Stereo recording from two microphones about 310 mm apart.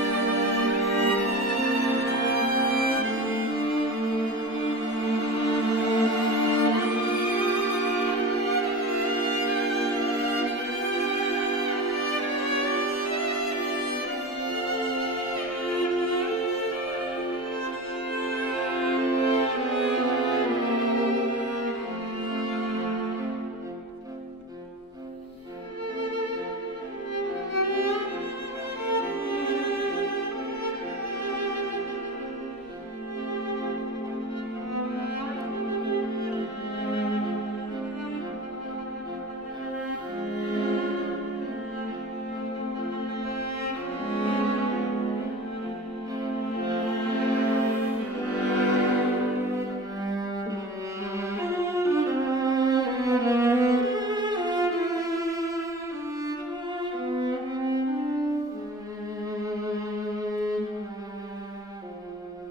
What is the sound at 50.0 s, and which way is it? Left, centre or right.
Cello, centre.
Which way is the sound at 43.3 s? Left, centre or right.
Right.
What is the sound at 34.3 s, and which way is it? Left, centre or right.
Music, right.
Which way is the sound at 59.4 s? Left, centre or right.
Centre.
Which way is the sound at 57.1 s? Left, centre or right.
Centre.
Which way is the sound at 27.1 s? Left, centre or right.
Right.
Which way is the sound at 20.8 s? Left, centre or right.
Right.